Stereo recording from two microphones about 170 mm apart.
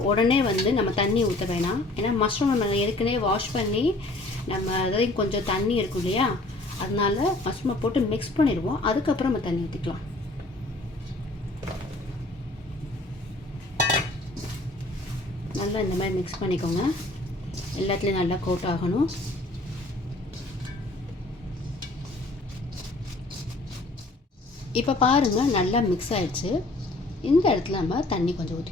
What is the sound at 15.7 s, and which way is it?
A woman's voice, 35° left (ahead or behind).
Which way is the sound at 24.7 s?
35° left (ahead or behind).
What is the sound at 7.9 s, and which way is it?
A woman's voice, 35° left (ahead or behind).